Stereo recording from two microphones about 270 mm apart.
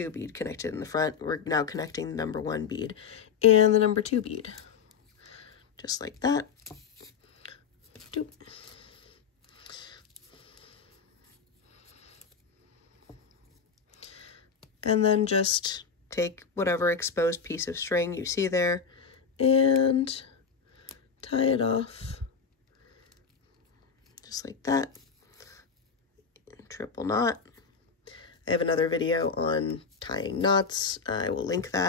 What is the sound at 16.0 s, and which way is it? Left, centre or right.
Speech, centre.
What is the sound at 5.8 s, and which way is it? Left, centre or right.
Speech, centre.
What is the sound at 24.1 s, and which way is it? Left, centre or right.
Whispering, centre.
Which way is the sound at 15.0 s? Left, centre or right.
Left.